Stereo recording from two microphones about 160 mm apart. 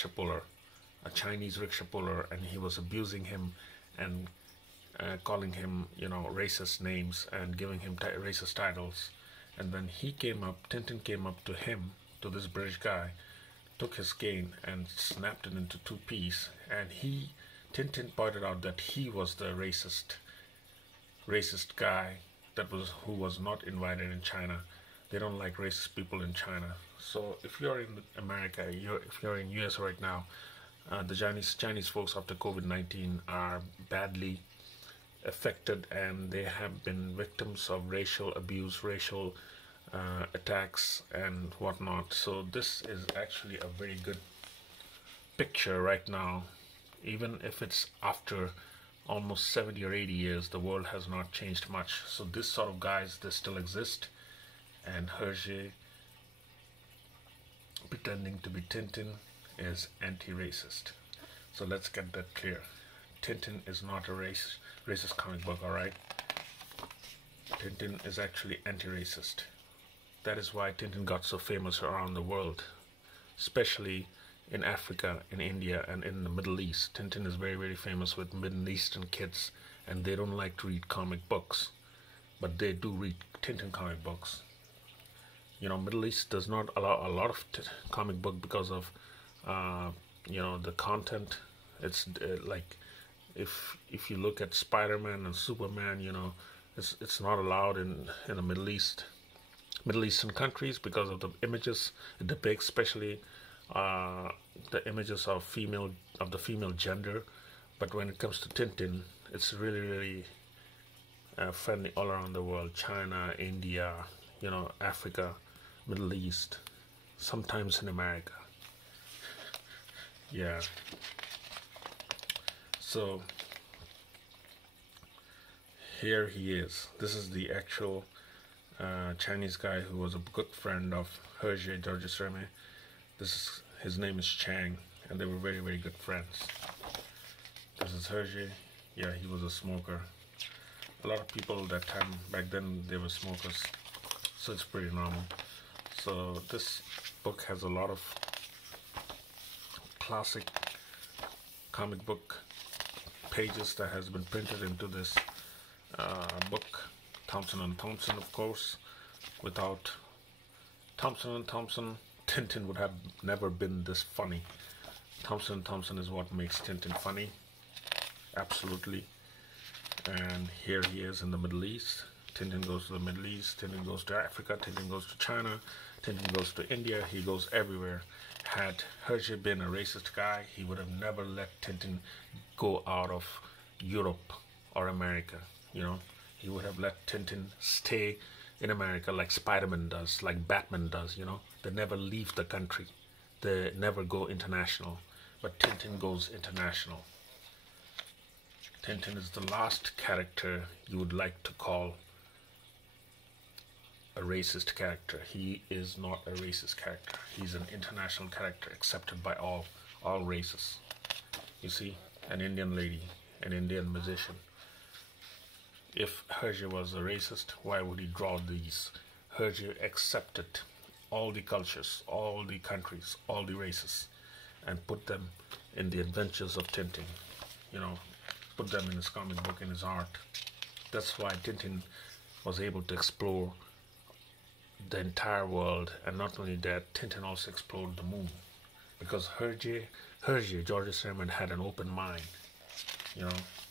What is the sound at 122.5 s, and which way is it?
Typing, 20° left (ahead or behind).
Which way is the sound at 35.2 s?
20° left (ahead or behind).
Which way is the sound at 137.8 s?
Centre (ahead or behind).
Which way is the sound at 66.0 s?
20° left (ahead or behind).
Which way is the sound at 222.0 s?
15° left (ahead or behind).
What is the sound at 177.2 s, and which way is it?
Speech, 15° left (ahead or behind).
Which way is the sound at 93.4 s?
20° left (ahead or behind).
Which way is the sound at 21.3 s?
10° left (ahead or behind).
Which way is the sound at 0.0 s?
15° left (ahead or behind).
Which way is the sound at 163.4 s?
20° left (ahead or behind).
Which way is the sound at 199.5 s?
5° left (ahead or behind).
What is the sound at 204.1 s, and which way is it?
Speech, 10° left (ahead or behind).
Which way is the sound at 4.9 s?
10° left (ahead or behind).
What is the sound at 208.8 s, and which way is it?
Speech, 10° left (ahead or behind).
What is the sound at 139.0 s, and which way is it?
Speech, 10° right (ahead or behind).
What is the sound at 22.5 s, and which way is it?
Speech, 10° left (ahead or behind).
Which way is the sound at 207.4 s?
5° right (ahead or behind).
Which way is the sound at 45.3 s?
10° left (ahead or behind).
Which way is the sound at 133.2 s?
Centre (ahead or behind).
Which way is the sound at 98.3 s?
Centre (ahead or behind).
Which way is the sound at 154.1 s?
10° left (ahead or behind).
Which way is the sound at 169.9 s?
15° left (ahead or behind).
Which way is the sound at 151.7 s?
10° left (ahead or behind).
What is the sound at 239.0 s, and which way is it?
Speech, 10° right (ahead or behind).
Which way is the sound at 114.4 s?
25° left (ahead or behind).